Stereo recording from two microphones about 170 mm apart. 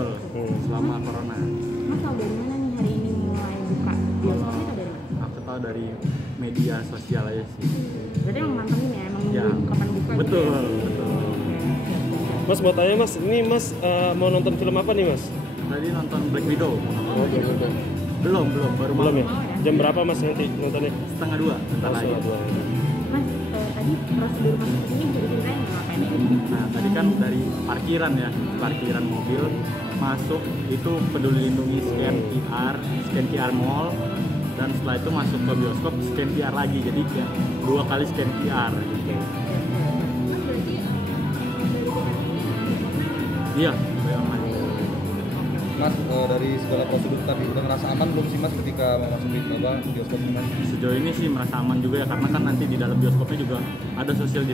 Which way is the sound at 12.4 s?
55° left (ahead or behind).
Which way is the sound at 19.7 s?
50° left (ahead or behind).